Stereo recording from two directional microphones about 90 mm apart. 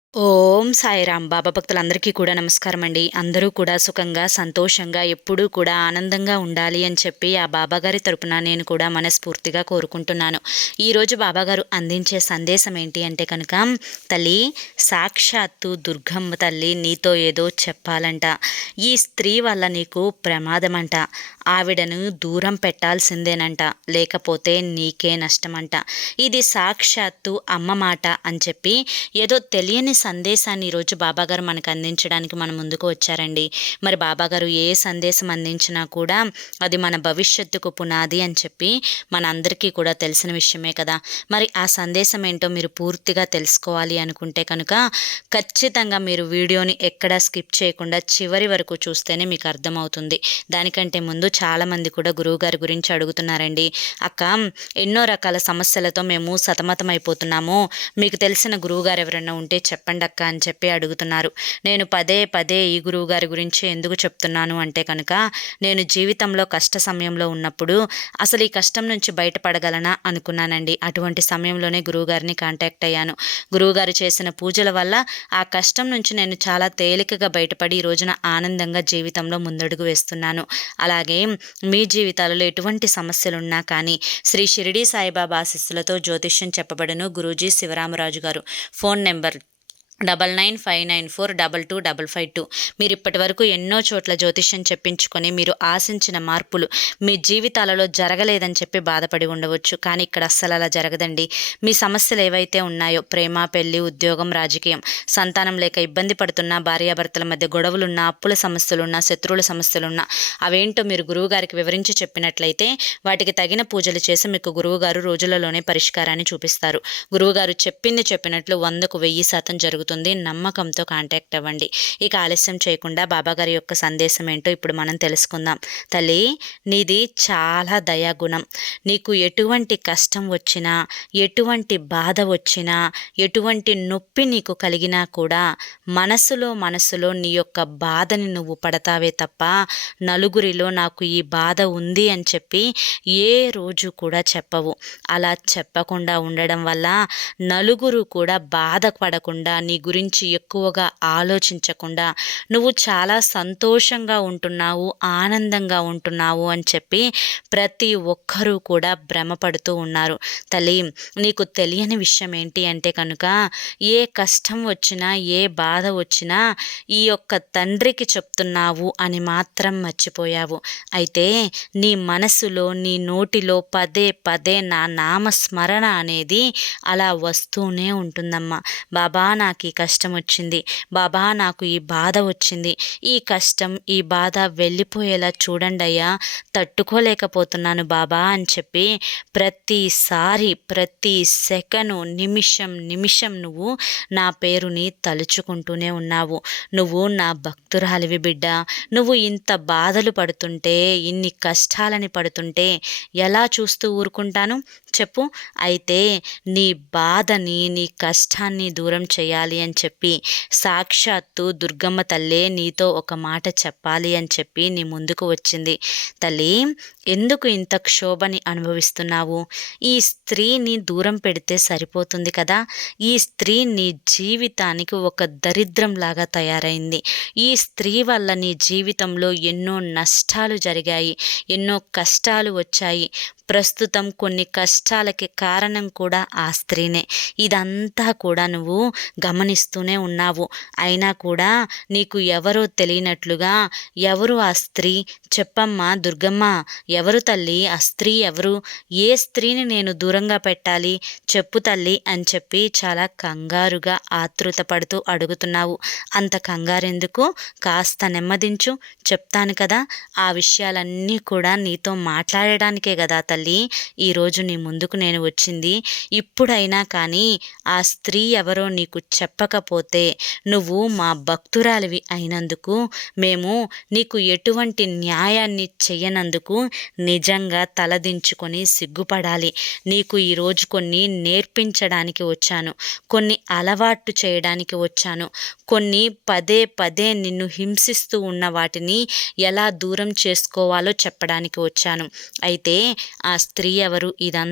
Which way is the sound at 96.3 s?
40° left (ahead or behind).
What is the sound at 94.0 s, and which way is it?
Speech, 60° left (ahead or behind).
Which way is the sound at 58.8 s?
20° left (ahead or behind).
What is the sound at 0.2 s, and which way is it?
A woman's voice, 35° left (ahead or behind).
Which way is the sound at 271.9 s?
15° left (ahead or behind).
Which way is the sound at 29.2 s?
25° left (ahead or behind).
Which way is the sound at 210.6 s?
35° left (ahead or behind).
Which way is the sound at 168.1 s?
45° left (ahead or behind).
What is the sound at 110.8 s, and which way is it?
Speech, 15° left (ahead or behind).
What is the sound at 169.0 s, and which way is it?
Speech, 30° left (ahead or behind).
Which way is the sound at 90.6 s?
10° right (ahead or behind).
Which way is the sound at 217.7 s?
45° left (ahead or behind).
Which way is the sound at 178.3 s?
20° left (ahead or behind).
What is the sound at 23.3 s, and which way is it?
A woman's voice, 25° left (ahead or behind).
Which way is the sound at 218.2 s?
30° left (ahead or behind).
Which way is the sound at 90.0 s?
10° right (ahead or behind).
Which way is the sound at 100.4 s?
20° left (ahead or behind).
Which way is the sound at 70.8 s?
30° left (ahead or behind).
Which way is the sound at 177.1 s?
45° left (ahead or behind).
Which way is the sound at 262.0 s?
35° left (ahead or behind).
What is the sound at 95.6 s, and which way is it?
Speech, 30° left (ahead or behind).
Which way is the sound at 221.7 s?
45° left (ahead or behind).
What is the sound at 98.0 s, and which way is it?
Speech, 25° left (ahead or behind).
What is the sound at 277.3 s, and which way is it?
Speech, 20° left (ahead or behind).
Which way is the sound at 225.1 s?
30° left (ahead or behind).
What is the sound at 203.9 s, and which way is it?
Speech, 35° left (ahead or behind).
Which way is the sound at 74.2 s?
30° left (ahead or behind).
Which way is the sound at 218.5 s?
45° left (ahead or behind).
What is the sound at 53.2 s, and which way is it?
Speech, 30° left (ahead or behind).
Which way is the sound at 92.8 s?
40° left (ahead or behind).